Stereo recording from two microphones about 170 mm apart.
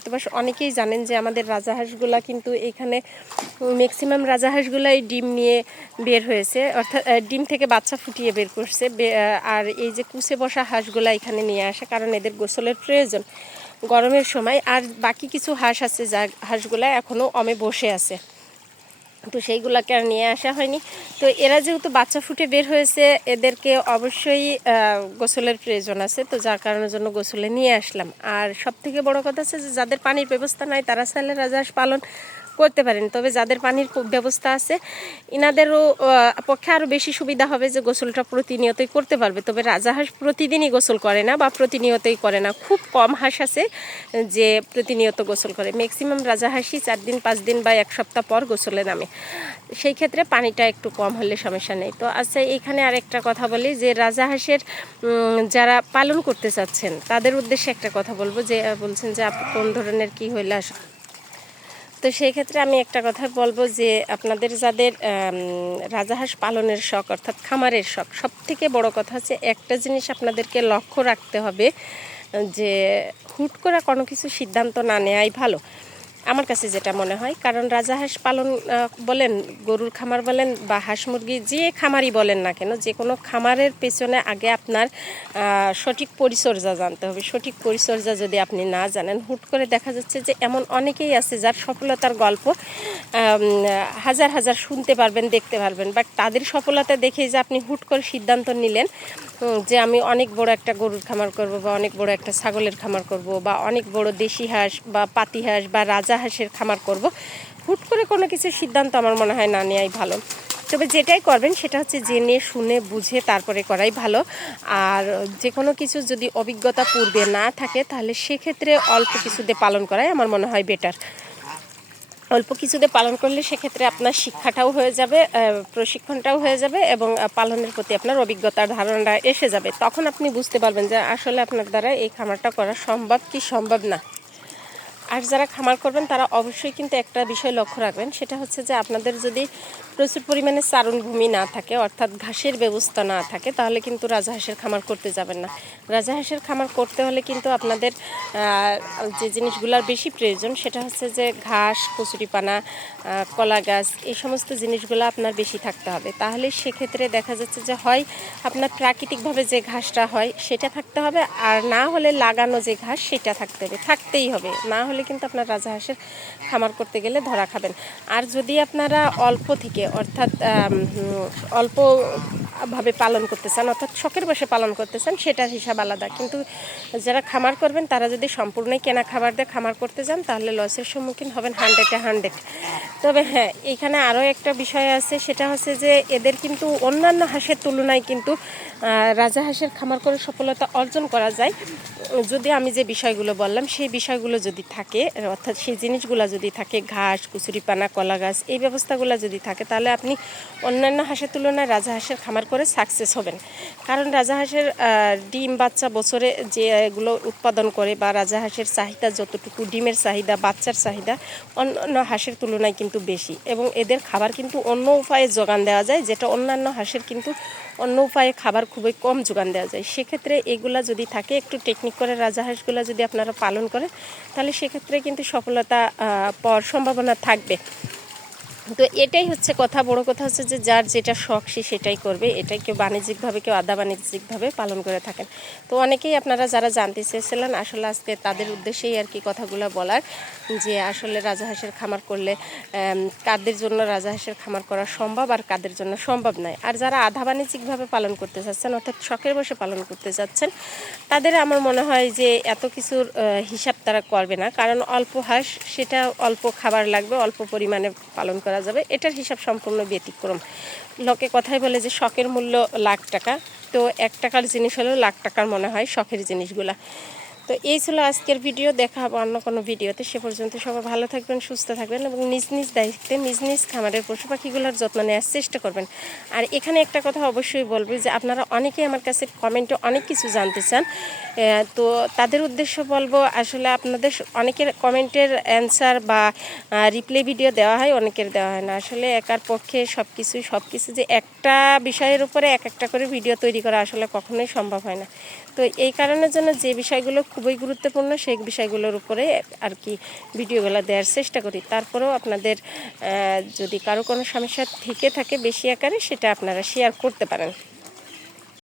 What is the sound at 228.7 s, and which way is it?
Speech, 5° right (ahead or behind).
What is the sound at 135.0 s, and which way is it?
Speech, 5° right (ahead or behind).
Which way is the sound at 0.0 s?
5° right (ahead or behind).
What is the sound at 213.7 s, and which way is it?
Speech, 5° right (ahead or behind).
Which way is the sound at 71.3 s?
Centre (ahead or behind).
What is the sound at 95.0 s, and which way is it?
Speech, 5° right (ahead or behind).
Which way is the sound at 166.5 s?
15° right (ahead or behind).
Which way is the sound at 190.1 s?
25° right (ahead or behind).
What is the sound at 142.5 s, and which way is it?
Speech, 5° right (ahead or behind).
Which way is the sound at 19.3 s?
10° right (ahead or behind).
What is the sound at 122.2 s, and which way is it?
Speech, 5° right (ahead or behind).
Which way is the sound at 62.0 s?
5° right (ahead or behind).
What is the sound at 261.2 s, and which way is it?
Speech, 5° right (ahead or behind).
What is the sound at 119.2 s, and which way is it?
Speech, 5° right (ahead or behind).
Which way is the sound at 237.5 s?
5° right (ahead or behind).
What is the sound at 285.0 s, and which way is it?
Speech, 5° right (ahead or behind).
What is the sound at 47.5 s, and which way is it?
Speech, 5° right (ahead or behind).